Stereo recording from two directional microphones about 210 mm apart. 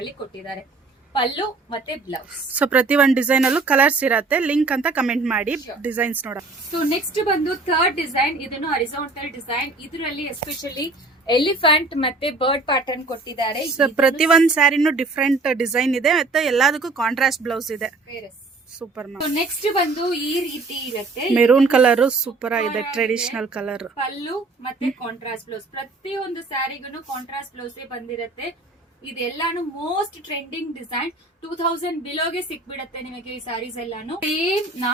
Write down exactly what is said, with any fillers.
ಅಲ್ಲಿ ಕೊಟ್ಟಿದ್ದಾರೆ ಪಲ್ಲು ಮತ್ತೆ ಬ್ಲೌಸ್. ಸೊ ಪ್ರತಿ ಒಂದು ಡಿಸೈನ್ ಅಲ್ಲೂ ಕಲರ್ಸ್ ಇರುತ್ತೆ, ಲಿಂಕ್ ಅಂತ ಕಮೆಂಟ್ ಮಾಡಿ ಡಿಸೈನ್ಸ್ ನೋಡ. ಸೊ ನೆಕ್ಸ್ಟ್ ಬಂದು ಥರ್ಡ್ ಡಿಸೈನ್, ಇದನ್ನು ಹಾರಿಜಾಂಟಲ್ ಡಿಸೈನ್. ಇದರಲ್ಲಿ ಎಸ್ಪೆಷಲಿ ಎಲಿಫೆಂಟ್ ಮತ್ತೆ ಬರ್ಡ್ ಪ್ಯಾಟರ್ನ್ ಕೊಟ್ಟಿದ್ದಾರೆ. ಪ್ರತಿ ಒಂದ್ ಸ್ಯಾರಿನೂ ಡಿಫ್ರೆಂಟ್ ಡಿಸೈನ್ ಇದೆ ಮತ್ತೆ ಎಲ್ಲದಕ್ಕೂ ಕಾಂಟ್ರಾಸ್ಟ್ ಬ್ಲೌಸ್ ಇದೆ. ಸೂಪರ್. ನೆಕ್ಸ್ಟ್ ಬಂದು ಈ ರೀತಿ ಇರುತ್ತೆ, ಮೆರೂನ್ ಕಲರ್ ಸೂಪರ್ ಆಗಿದೆ, ಟ್ರೆಡಿಷನಲ್ ಕಲರ್. ಪಲ್ಲು ಮತ್ತೆ ಕಾಂಟ್ರಾಸ್ಟ್ ಬ್ಲೌಸ್. ಪ್ರತಿ ಒಂದು ಸ್ಯಾರಿಗೂ ಕಾಂಟ್ರಾಸ್ಟ್ ಬ್ಲೌಸ್ ಬಂದಿರುತ್ತೆ. ಇದೆಲ್ಲಾನು most trending design. Two thousand ಬಿಲೋಗೆ ಸಿಕ್ಬಿಡತ್ತೆ ನಿಮಗೆ ಈ ಸ್ಯಾರೀಸ್ ಎಲ್ಲಾನು. ಸೇಮ್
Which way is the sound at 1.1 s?
20° left (ahead or behind).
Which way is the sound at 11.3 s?
20° left (ahead or behind).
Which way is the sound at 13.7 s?
5° right (ahead or behind).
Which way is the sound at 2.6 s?
5° right (ahead or behind).